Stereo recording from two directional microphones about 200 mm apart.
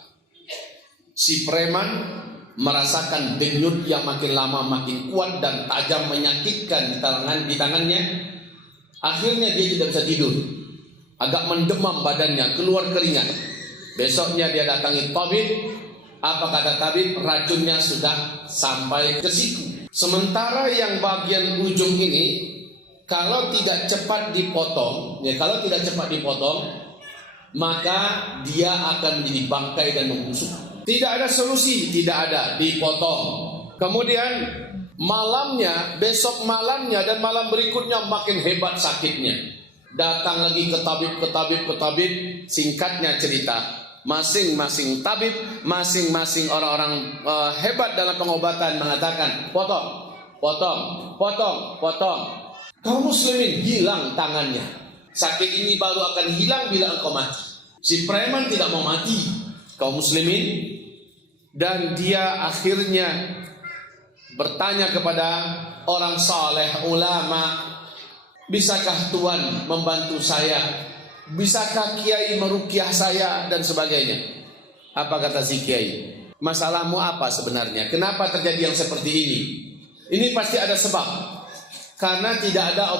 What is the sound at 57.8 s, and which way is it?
A man's voice, 10° right (ahead or behind).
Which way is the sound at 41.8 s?
15° right (ahead or behind).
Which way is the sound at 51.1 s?
20° right (ahead or behind).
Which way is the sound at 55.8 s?
10° right (ahead or behind).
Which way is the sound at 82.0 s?
10° right (ahead or behind).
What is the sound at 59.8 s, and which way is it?
A man's voice, 15° right (ahead or behind).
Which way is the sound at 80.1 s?
10° right (ahead or behind).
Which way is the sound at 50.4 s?
10° right (ahead or behind).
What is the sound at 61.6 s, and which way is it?
A man's voice, 15° right (ahead or behind).